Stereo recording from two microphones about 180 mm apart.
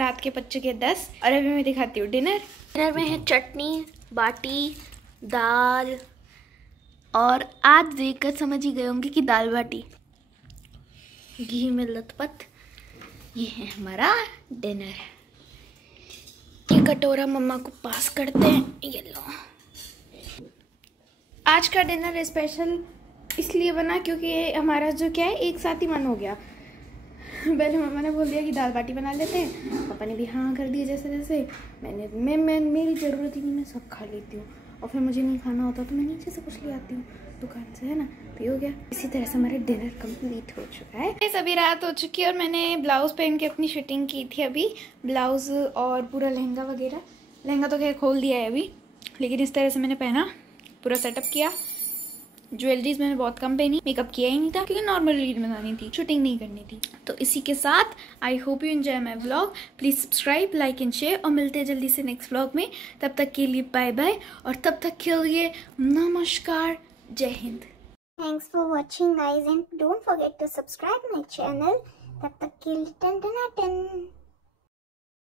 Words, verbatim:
रात के बज चुके दस और अभी मैं दिखाती हूँ डिनर। डिनर में है चटनी, बाटी, दाल और आज देखकर समझ ही गए होंगे कि दाल बाटी घी में लथपथ। ये है हमारा डिनर। ये कटोरा मम्मा को पास करते हैं, ये लो। आज का डिनर स्पेशल इसलिए बना क्योंकि हमारा जो क्या है एक साथ ही मन हो गया। पहले मम्मा ने बोल दिया कि दाल बाटी बना लेते हैं, पापा ने भी हाँ कर दिया जैसे जैसे। मैंने मैं मैं मेरी ज़रूरत ही नहीं, मैं सब खा लेती हूँ और फिर मुझे नहीं खाना होता तो मैं नीचे से कुछ ले आती हूँ दुकान से, है ना। तो ये हो गया। इसी तरह से हमारा डिनर कंप्लीट हो चुका है। सभी रात हो चुकी है और मैंने ब्लाउज़ पहन के अपनी फिटिंग की थी अभी, ब्लाउज़ और पूरा लहंगा वगैरह। लहंगा तो क्या खोल दिया है अभी, लेकिन इस तरह से मैंने पहना, पूरा सेटअप किया। ज्वेलरीज मैंने बहुत कम पहनी, मेकअप किया ही नहीं था क्योंकि नॉर्मल रील बनानी थी, शूटिंग नहीं करनी थी। तो इसी के साथ I hope you enjoy my vlog. Please subscribe, like and share और मिलते हैं जल्दी से नेक्स्ट व्लॉग में। तब तक के लिए बाय बाय और तब तक के लिए नमस्कार, जय Hind. Thanks for watching guys and don't forget to subscribe my channel. तब तक के लिए टन टन टन।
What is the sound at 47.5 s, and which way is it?
A woman's voice, 5° right (ahead or behind).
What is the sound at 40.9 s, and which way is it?
A woman's voice, 5° left (ahead or behind).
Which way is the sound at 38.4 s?
5° left (ahead or behind).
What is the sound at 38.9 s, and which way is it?
A woman's voice, 15° left (ahead or behind).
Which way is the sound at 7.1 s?
5° left (ahead or behind).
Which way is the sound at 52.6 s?
Centre (ahead or behind).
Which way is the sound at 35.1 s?
10° left (ahead or behind).